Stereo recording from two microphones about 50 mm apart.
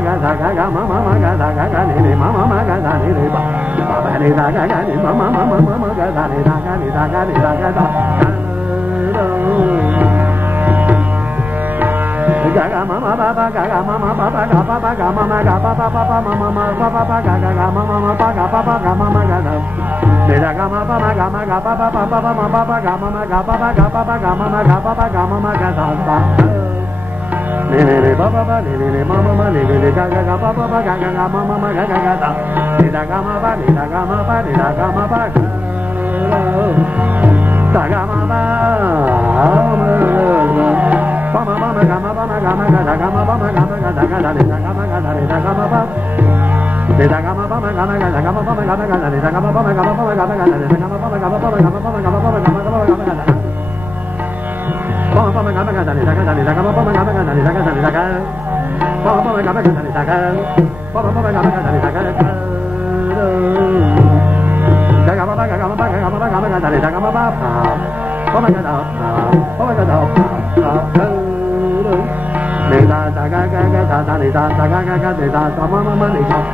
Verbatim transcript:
ga ga ga ma ma ma ga da ga ga ni ni ma ma ma ga da ni ni ba ba ba ni da ga ga ni ma ma ma ma ma ga da ni da ga ni da ga ni da ga da ga ga ma ma ba ba ga ga ma ma ba ba ga ba ba ga ma ma ga ba ba ba ba ma ma ma ba ba ba ga ga ga ma ma ma ba ga ba ba ga ma ma ga da ni da ga ma ba ma ga ma ga ba ba ba ba ba ma ba ba ga ma ma ga ba ba ga ba ba ga ma ma ga ba ba ga ma ma ga da da ni ni ni ba ba ba ni ni ni ma ma ma ni ni ni ga ga ga ba ba ba ga ga ga ma ma ma ga ga ga da ni da ga ma ba ni da ga ma ba ni da ga ma ba ga da ga ma ba ba ma ma ma ga ma ba ma ga ma ga da ga ma ba ma ga ma ga da ga da ni da ga ma ga da ni da ga ma ba ni da ga ma ba ma ga ma ga da ga ma ba ma ga ma ga da ni da ga ma ba ma ga ma ba ma ga ma ga da ni da ga ma ba ma ga ma ba ma ga ma ba ma ga ma ba ma ga ma ga ma ga ma ga da ba ma ba ma ga ma ga da ni da ga da ni da ga ma ba ma ga ma ga da ni da ga da ni da ga ba ma ba ma ga ma ga da ni da ga ba ma ba ma ga ma ga da ni da ga da ga ma ba ga ma ba ga ma ba ga ma ga da ni da ga ma ba ba ma ga da ba ma ga da ni da da ga ga ga da da ni da da ga ga ga ni da da ma ma ma ni da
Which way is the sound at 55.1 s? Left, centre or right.
Right.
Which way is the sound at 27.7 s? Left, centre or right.
Right.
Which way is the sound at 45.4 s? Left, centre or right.
Right.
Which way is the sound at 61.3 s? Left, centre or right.
Right.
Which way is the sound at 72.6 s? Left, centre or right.
Right.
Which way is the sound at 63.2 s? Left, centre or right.
Right.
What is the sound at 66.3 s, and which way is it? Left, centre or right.
Tabla, right.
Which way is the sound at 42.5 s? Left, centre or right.
Right.